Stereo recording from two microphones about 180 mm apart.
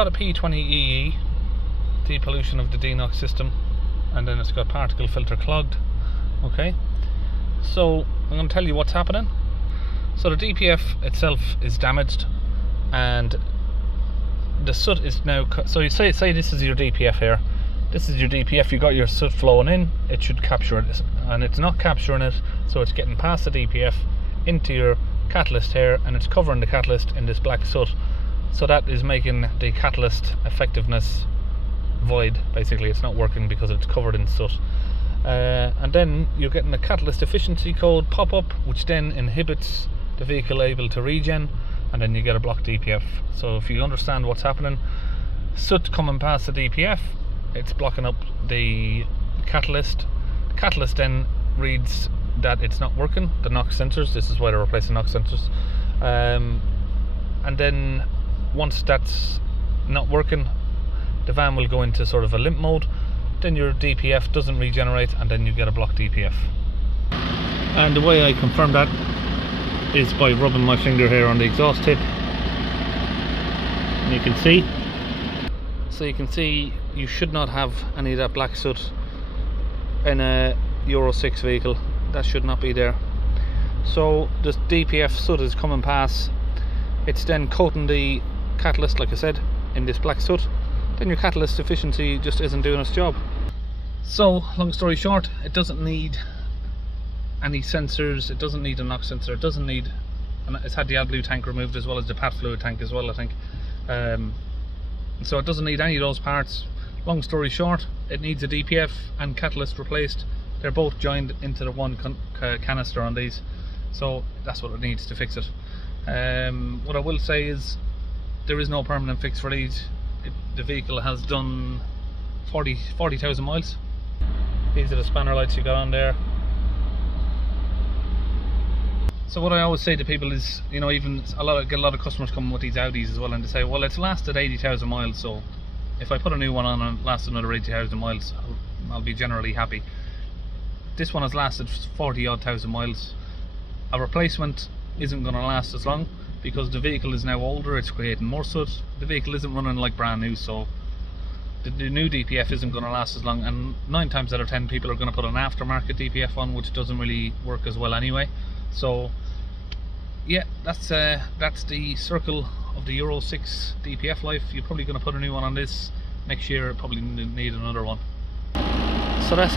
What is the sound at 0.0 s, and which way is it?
Speech, 5° right (ahead or behind).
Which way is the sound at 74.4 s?
Centre (ahead or behind).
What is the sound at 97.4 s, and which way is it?
Speech, 5° left (ahead or behind).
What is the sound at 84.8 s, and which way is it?
Speech, 5° left (ahead or behind).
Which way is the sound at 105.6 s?
5° left (ahead or behind).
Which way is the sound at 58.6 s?
10° right (ahead or behind).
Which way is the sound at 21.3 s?
15° right (ahead or behind).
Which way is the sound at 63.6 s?
10° right (ahead or behind).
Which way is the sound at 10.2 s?
5° right (ahead or behind).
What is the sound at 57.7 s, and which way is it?
Speech, 5° left (ahead or behind).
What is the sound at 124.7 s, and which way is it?
Speech, 10° right (ahead or behind).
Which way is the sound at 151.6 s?
5° left (ahead or behind).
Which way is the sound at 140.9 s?
5° left (ahead or behind).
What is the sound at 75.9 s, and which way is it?
Speech, centre (ahead or behind).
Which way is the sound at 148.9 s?
5° left (ahead or behind).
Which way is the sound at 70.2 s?
Centre (ahead or behind).